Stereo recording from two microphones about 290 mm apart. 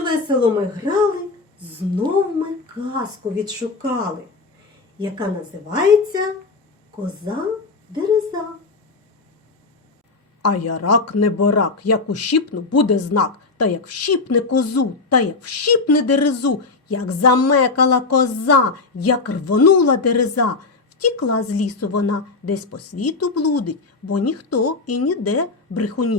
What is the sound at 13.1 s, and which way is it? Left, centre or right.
A woman's voice, left.